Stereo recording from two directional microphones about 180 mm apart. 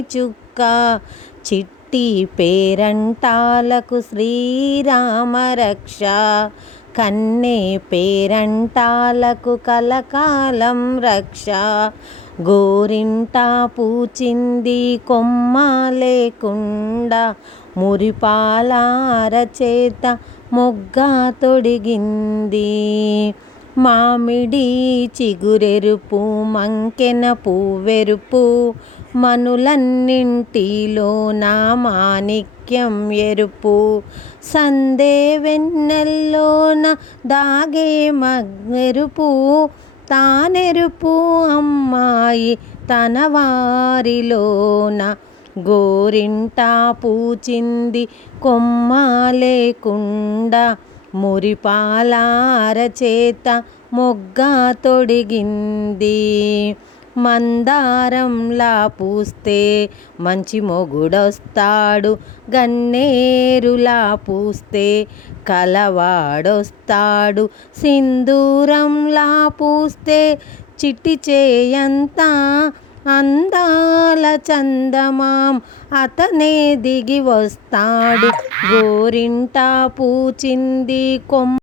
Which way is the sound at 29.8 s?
25° left (ahead or behind).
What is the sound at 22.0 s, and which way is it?
Mantra, 20° left (ahead or behind).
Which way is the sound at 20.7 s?
40° left (ahead or behind).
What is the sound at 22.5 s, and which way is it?
Speech, 35° left (ahead or behind).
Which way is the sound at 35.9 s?
45° left (ahead or behind).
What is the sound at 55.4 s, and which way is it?
Mantra, 30° left (ahead or behind).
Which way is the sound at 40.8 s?
50° left (ahead or behind).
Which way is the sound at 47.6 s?
20° left (ahead or behind).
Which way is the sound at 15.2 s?
15° left (ahead or behind).